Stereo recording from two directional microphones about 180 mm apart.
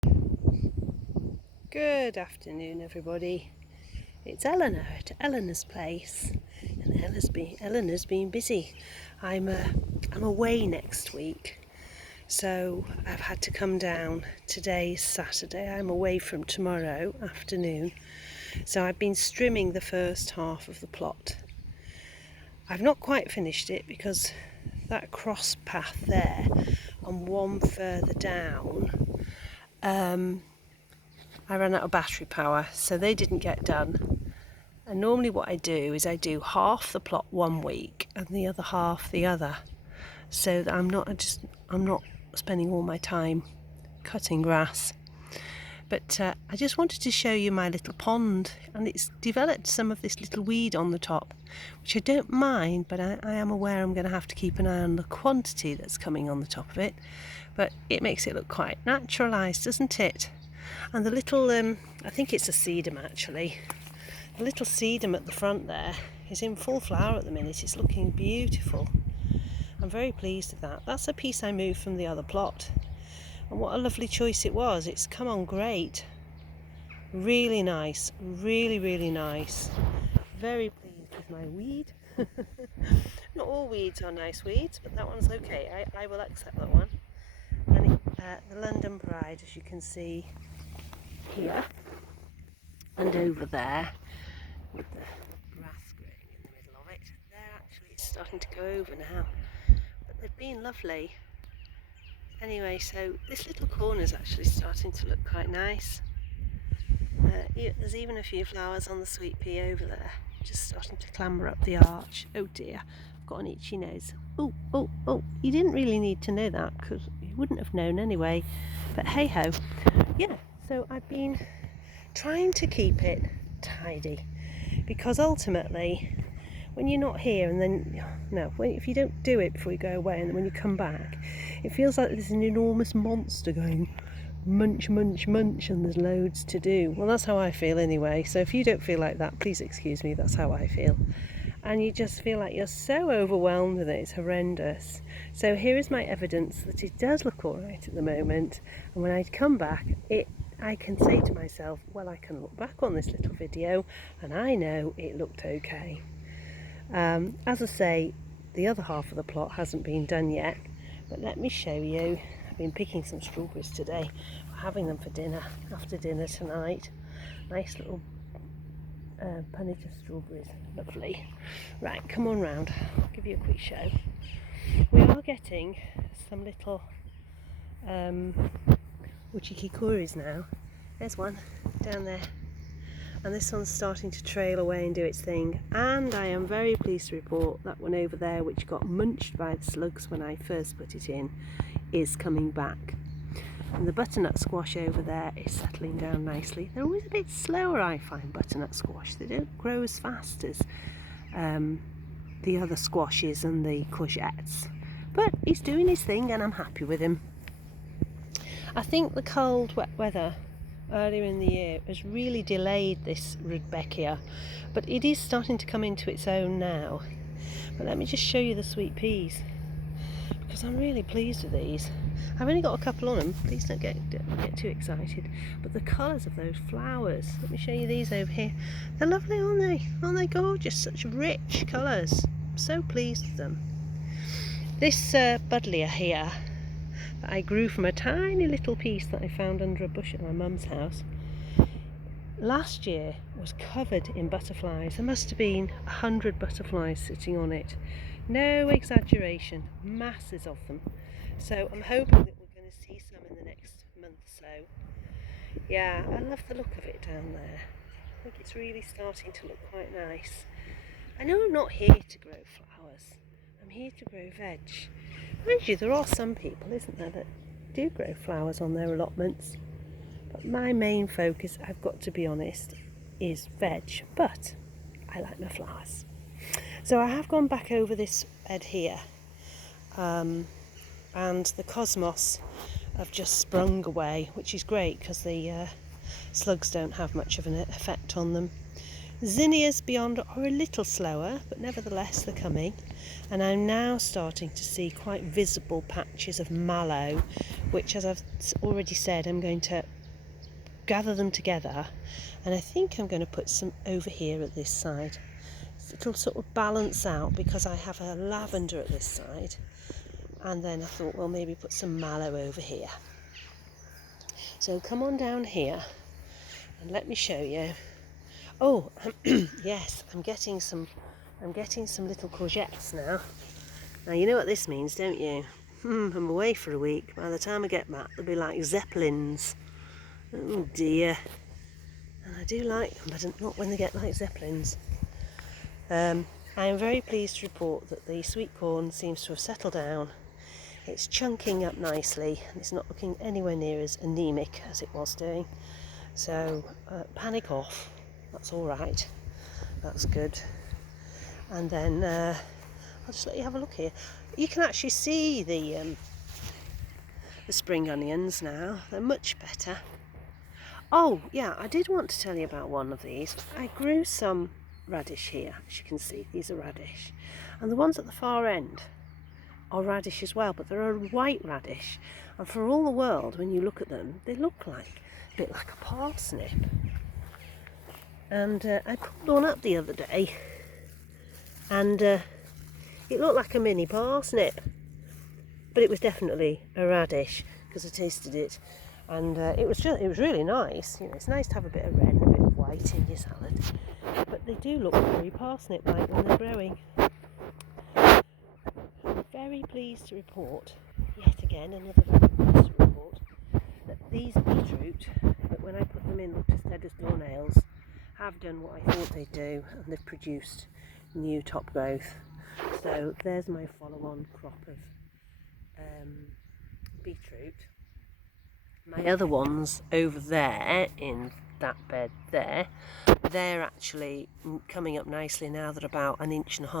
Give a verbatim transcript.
Good afternoon, everybody. It's Eleanor at Eleanor's place, and Eleanor's been Eleanor's been busy. I'm uh, I'm away next week, so I've had to come down. Today's Saturday. I'm away from tomorrow afternoon, so I've been strimming the first half of the plot. I've not quite finished it because that cross path there and one further down. Um, I ran out of battery power, so they didn't get done. And normally what I do is I do half the plot one week and the other half the other, so that I'm not just I'm not spending all my time cutting grass. But uh, I just wanted to show you my little pond, and it's developed some of this little weed on the top, which I don't mind, but I, I am aware I'm going to have to keep an eye on the quantity that's coming on the top of it. But it makes it look quite naturalised, doesn't it? And the little, um, I think it's a sedum actually, the little sedum at the front there is in full flower at the minute. It's looking beautiful. I'm very pleased with that. That's a piece I moved from the other plot. And what a lovely choice it was. It's come on great. Really nice, really, really nice. Very pleased with my weed. Not all weeds are nice weeds, but that one's okay. I, I will accept that one. And it, uh, the London Pride, as you can see here and over there, with the grass growing in the middle of it. They're actually starting to go over now, but they've been lovely. Anyway, so this little corner is actually starting to look quite nice. Uh, there's even a few flowers on the sweet pea over there, just starting to clamber up the arch. Oh dear, I've got an itchy nose. Oh, oh, oh, you didn't really need to know that because you wouldn't have known anyway. But hey ho. Yeah, so I've been trying to keep it tidy, because ultimately, when you're not here, and then, no, when, if you don't do it before you go away and then when you come back, it feels like there's an enormous monster going munch, munch, munch, and there's loads to do. Well, that's how I feel anyway, so if you don't feel like that, please excuse me, that's how I feel. And you just feel like you're so overwhelmed with it, it's horrendous. So here is my evidence that it does look alright at the moment, and when I come back, it I can say to myself, well, I can look back on this little video and I know it looked okay. Um, as I say, the other half of the plot hasn't been done yet, but let me show you. I've been picking some strawberries today. We're having them for dinner, after dinner tonight. Nice little uh, punnage of strawberries, lovely. Right, come on round, I'll give you a quick show. We are getting some little um, uchikikuris now. There's one down there. And this one's starting to trail away and do its thing, and I am very pleased to report that one over there, which got munched by the slugs when I first put it in, is coming back. And the butternut squash over there is settling down nicely. They're always a bit slower, I find, butternut squash. They don't grow as fast as um, the other squashes and the courgettes, but he's doing his thing and I'm happy with him. I think the cold, wet weather earlier in the year has really delayed this Rudbeckia, but it is starting to come into its own now. But let me just show you the sweet peas, because I'm really pleased with these. I've only got a couple on them, please don't get, don't get too excited, but the colours of those flowers, let me show you these over here. They're lovely, aren't they? Aren't they gorgeous? Such rich colours. I'm so pleased with them. This uh, buddleia here that I grew from a tiny little piece that I found under a bush at my mum's house, last year was covered in butterflies. There must have been a hundred butterflies sitting on it. No exaggeration, masses of them. So I'm hoping that we're going to see some in the next month or so. Yeah, I love the look of it down there. I think it's really starting to look quite nice. I know I'm not here to grow flowers. I'm here to grow veg. Mind you, there are some people, isn't there, that do grow flowers on their allotments. But my main focus, I've got to be honest, is veg. But I like my flowers. So I have gone back over this bed here. Um, and the cosmos have just sprung away, which is great because the uh, slugs don't have much of an effect on them. Zinnias beyond are a little slower, but nevertheless they're coming, and I'm now starting to see quite visible patches of mallow, which, as I've already said, I'm going to gather them together, and I think I'm going to put some over here at this side. It'll sort of balance out because I have a lavender at this side, and then I thought, well, maybe put some mallow over here. So come on down here and let me show you. Oh, yes, I'm getting some I'm getting some little courgettes now. Now you know what this means, don't you? Hmm, I'm away for a week. By the time I get back, they'll be like zeppelins. Oh dear. And I do like them, but not when they get like zeppelins. Um, I am very pleased to report that the sweet corn seems to have settled down. It's chunking up nicely, and it's not looking anywhere near as anemic as it was doing. So uh, panic off. That's all right. That's good. And then uh, I'll just let you have a look here. You can actually see the um, the spring onions now. They're much better. Oh yeah, I did want to tell you about one of these. I grew some radish here, as you can see. These are radish, and the ones at the far end are radish as well, but they're a white radish, and for all the world, when you look at them, they look like a bit like a parsnip. And uh, I pulled one up the other day, and uh, it looked like a mini parsnip, but it was definitely a radish because I tasted it, and uh, it was just, it was really nice. You know, it's nice to have a bit of red and a bit of white in your salad, but they do look very parsnip-like when they're growing. I'm very pleased to report, yet again, another very pleased to report, that these beetroot, that when I put them in looked as dead as doornails, have done what I thought they'd do, and they've produced new top growth. So there's my follow-on crop of um, beetroot. My other ones over there in that bed there, they're actually coming up nicely now. They're about an inch and a half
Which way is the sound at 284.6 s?
5° right (ahead or behind).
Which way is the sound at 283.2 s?
5° right (ahead or behind).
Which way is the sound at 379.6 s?
5° right (ahead or behind).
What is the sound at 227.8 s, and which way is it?
Speech, centre (ahead or behind).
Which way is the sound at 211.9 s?
25° left (ahead or behind).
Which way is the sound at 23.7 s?
Centre (ahead or behind).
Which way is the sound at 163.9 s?
10° right (ahead or behind).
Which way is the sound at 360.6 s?
5° left (ahead or behind).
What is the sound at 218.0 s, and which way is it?
Speech, 45° right (ahead or behind).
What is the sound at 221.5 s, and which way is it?
Speech, 5° right (ahead or behind).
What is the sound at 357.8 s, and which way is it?
Speech, 5° right (ahead or behind).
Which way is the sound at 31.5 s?
Centre (ahead or behind).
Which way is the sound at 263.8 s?
Centre (ahead or behind).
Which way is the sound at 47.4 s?
Centre (ahead or behind).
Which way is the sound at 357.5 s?
5° left (ahead or behind).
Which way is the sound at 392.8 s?
10° right (ahead or behind).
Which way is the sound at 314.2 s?
20° right (ahead or behind).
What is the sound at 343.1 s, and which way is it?
Speech, 5° right (ahead or behind).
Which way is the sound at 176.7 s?
20° left (ahead or behind).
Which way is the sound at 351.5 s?
Centre (ahead or behind).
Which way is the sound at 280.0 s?
10° right (ahead or behind).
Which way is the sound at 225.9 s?
20° left (ahead or behind).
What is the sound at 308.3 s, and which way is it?
Speech, 15° right (ahead or behind).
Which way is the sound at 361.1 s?
5° right (ahead or behind).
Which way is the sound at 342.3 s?
45° right (ahead or behind).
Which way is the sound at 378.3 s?
20° right (ahead or behind).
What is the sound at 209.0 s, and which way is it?
Speech, 5° right (ahead or behind).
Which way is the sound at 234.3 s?
5° left (ahead or behind).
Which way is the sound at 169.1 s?
5° left (ahead or behind).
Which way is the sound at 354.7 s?
40° right (ahead or behind).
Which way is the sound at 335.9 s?
5° right (ahead or behind).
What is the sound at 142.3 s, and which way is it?
Speech, 5° right (ahead or behind).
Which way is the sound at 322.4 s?
15° right (ahead or behind).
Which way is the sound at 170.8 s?
15° right (ahead or behind).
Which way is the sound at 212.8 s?
20° left (ahead or behind).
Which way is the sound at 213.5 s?
5° right (ahead or behind).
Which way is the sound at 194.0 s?
10° right (ahead or behind).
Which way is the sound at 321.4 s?
5° left (ahead or behind).